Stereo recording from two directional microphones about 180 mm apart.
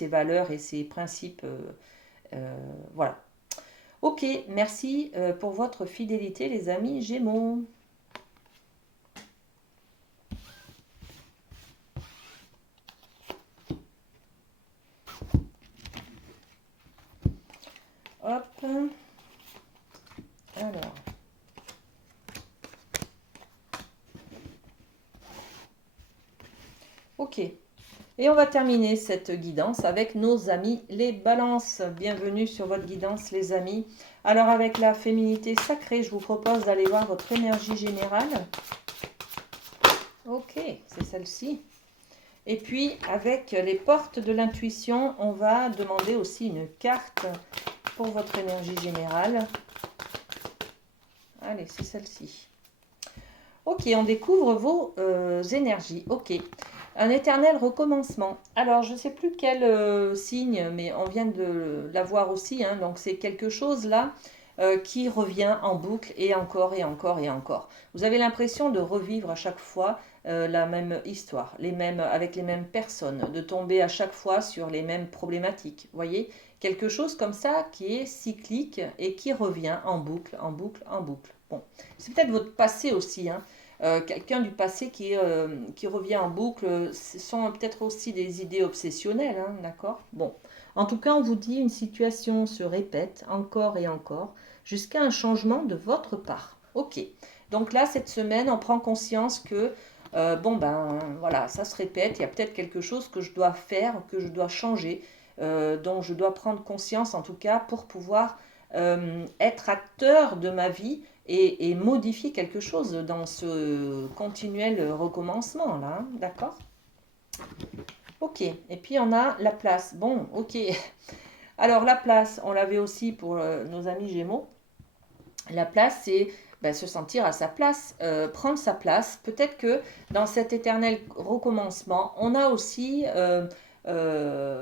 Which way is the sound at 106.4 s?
50° right (ahead or behind).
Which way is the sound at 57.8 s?
35° right (ahead or behind).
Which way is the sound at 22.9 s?
85° right.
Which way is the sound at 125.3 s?
50° right (ahead or behind).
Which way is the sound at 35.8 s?
50° right (ahead or behind).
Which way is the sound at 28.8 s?
50° right (ahead or behind).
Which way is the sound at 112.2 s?
55° right (ahead or behind).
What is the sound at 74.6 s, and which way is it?
Speech, 35° right (ahead or behind).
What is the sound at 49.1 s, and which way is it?
Shuffling cards, 35° right (ahead or behind).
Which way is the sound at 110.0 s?
35° right (ahead or behind).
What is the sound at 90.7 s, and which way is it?
Speech, 55° right (ahead or behind).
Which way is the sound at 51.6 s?
55° right (ahead or behind).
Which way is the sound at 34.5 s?
35° right (ahead or behind).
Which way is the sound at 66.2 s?
55° right (ahead or behind).